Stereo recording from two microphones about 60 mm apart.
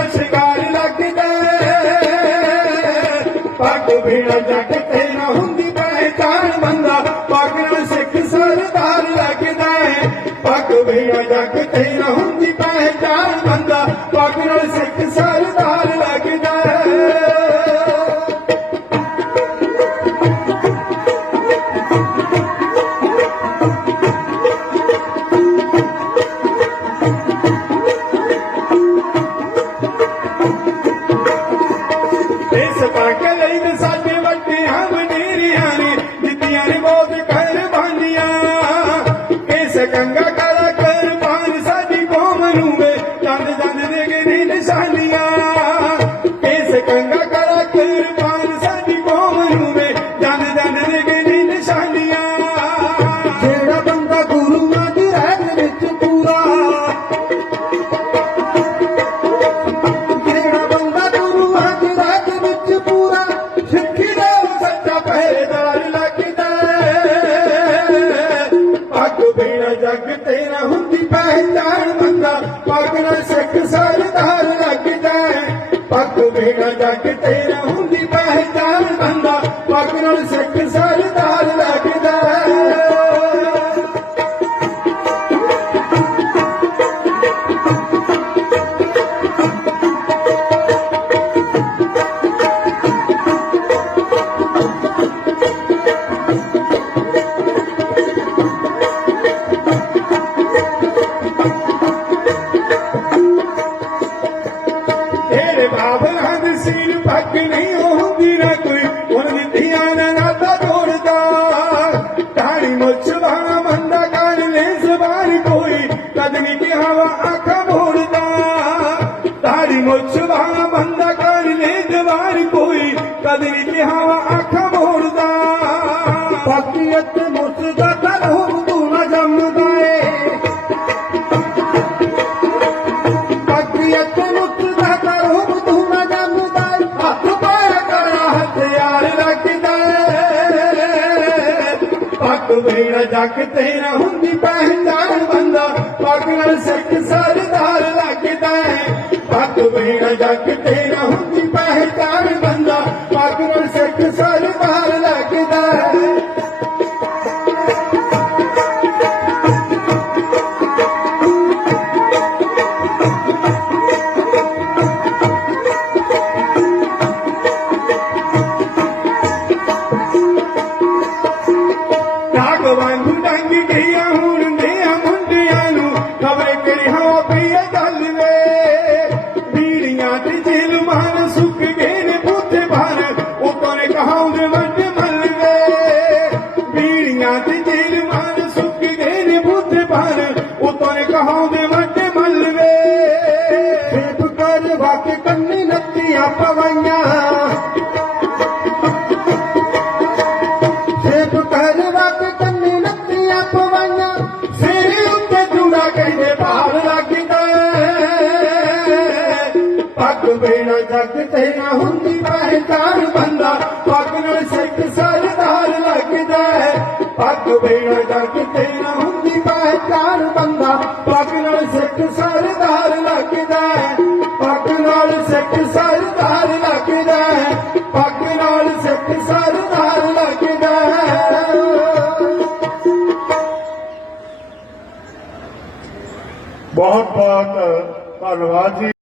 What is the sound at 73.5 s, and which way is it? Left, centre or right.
Music, left.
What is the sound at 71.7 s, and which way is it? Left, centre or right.
Music, left.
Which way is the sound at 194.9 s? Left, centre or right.
Left.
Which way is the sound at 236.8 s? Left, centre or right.
Left.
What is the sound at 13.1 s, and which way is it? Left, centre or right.
Music, left.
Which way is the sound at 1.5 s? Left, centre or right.
Left.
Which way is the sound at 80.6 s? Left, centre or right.
Left.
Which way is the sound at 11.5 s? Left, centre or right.
Left.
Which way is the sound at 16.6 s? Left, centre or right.
Left.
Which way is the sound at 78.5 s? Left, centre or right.
Left.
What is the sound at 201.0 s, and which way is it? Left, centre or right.
Music, left.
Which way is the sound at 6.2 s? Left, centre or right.
Left.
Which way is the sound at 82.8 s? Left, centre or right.
Left.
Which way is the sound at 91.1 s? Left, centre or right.
Left.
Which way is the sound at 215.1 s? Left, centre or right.
Left.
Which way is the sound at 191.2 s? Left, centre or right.
Left.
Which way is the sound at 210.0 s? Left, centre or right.
Left.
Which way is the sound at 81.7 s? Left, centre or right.
Left.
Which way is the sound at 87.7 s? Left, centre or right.
Left.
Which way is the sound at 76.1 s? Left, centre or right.
Left.